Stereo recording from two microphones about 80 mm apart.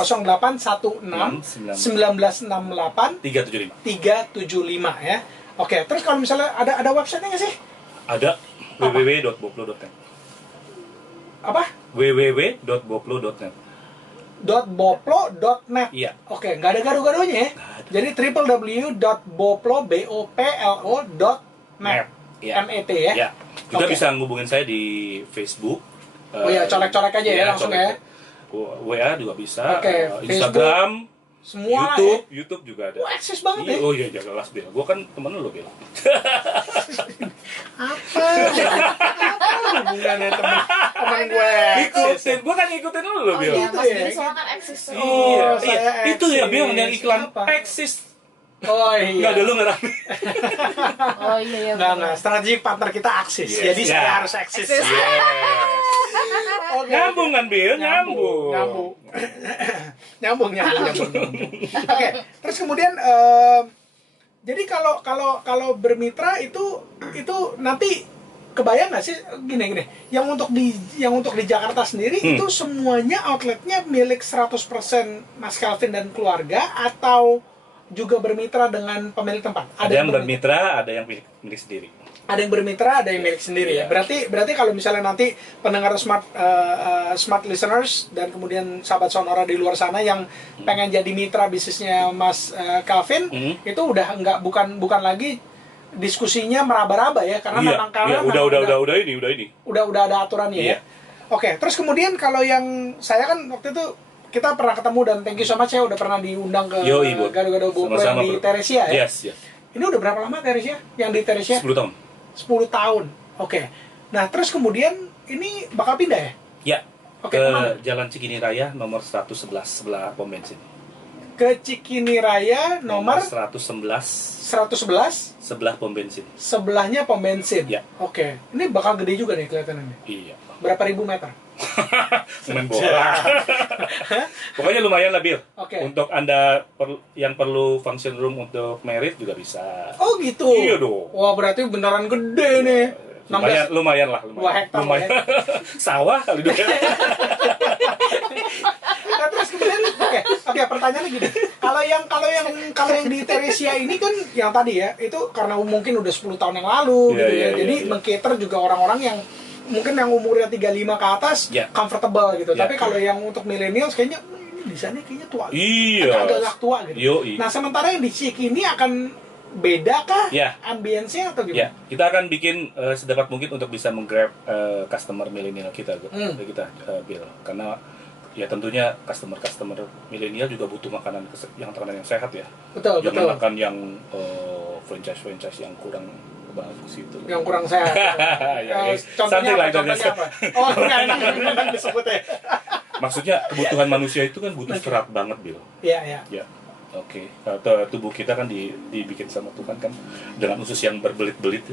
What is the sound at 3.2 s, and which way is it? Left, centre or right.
A man's voice, centre.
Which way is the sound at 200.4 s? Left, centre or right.
Centre.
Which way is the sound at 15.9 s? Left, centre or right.
Centre.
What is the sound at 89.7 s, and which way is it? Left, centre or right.
A man's voice, centre.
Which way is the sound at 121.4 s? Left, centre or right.
Centre.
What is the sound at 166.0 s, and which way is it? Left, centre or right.
Speech, centre.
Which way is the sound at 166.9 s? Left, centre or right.
Centre.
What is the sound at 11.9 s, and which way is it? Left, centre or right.
A man's voice, centre.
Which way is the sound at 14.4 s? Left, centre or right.
Centre.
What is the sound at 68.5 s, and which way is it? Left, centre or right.
Speech, centre.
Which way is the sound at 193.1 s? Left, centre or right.
Centre.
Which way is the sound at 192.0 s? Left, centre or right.
Centre.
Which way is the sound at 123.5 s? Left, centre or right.
Centre.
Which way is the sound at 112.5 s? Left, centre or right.
Centre.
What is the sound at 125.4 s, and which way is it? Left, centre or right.
Speech, centre.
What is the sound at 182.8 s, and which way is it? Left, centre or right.
Speech, centre.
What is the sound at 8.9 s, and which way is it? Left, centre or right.
A man's voice, centre.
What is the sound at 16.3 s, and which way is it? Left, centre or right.
Speech, centre.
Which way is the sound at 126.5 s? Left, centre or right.
Centre.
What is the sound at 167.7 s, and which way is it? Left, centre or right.
Speech, centre.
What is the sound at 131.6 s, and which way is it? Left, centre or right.
Speech, centre.